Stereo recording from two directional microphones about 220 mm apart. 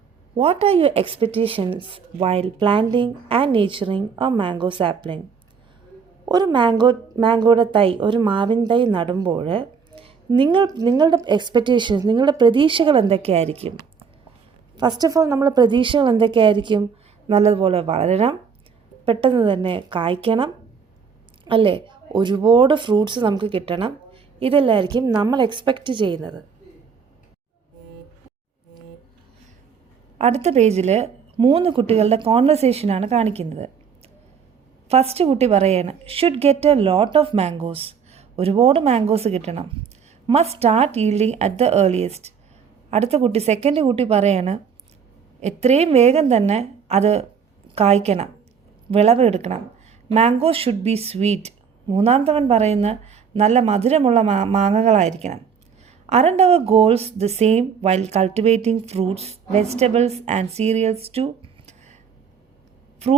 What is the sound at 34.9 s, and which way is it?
Speech, 30° right (ahead or behind).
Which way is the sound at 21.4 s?
25° right (ahead or behind).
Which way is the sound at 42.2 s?
30° right (ahead or behind).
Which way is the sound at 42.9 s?
30° right (ahead or behind).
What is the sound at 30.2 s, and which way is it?
Speech, 30° right (ahead or behind).